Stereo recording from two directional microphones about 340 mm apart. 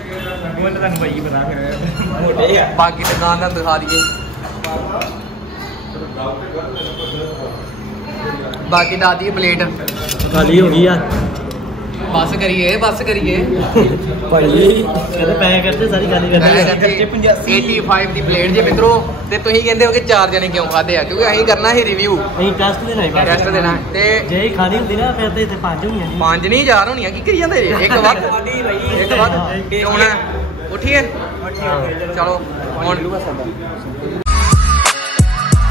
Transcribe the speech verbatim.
बाकी दुकान का दिखा दिए बाकी दादी प्लेट खाली हो गई यार बस करिए बस करिए भाई पैसे करते सारी गाली करते पचासी दी प्लेट जे मित्रों ते तुसीं कहंदे हो कि चार जने क्यों खादे आ क्योंकि असीं करना है रिव्यू असीं टेस्ट देना है टेस्ट देना ते जे खानी हुंदी ना फिर ते इत्थे पांच होणीਆਂ पांच नहीं चार होणीਆਂ की करी जांदे एक वक्त एक वक्त होना उठिए चलो हुण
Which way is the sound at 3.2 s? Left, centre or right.
Centre.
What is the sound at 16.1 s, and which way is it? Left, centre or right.
Speech, left.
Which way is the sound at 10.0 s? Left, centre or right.
Centre.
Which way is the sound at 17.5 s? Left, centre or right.
Centre.